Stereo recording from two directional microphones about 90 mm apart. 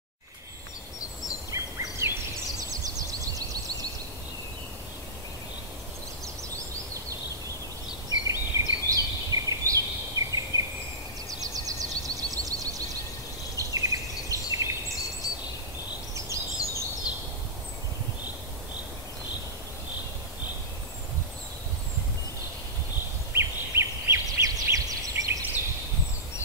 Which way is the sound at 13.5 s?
35° right (ahead or behind).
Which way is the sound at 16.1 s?
35° right (ahead or behind).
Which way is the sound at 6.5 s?
40° right (ahead or behind).